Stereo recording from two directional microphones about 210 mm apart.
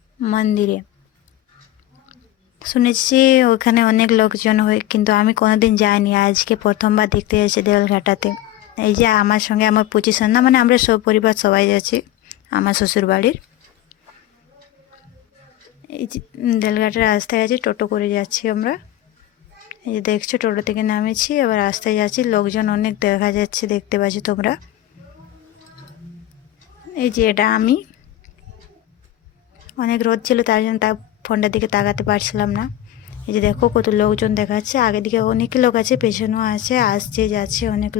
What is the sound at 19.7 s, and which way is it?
Speech, 40° left (ahead or behind).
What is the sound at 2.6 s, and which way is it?
Speech, 40° left (ahead or behind).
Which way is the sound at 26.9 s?
40° left (ahead or behind).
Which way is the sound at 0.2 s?
35° left (ahead or behind).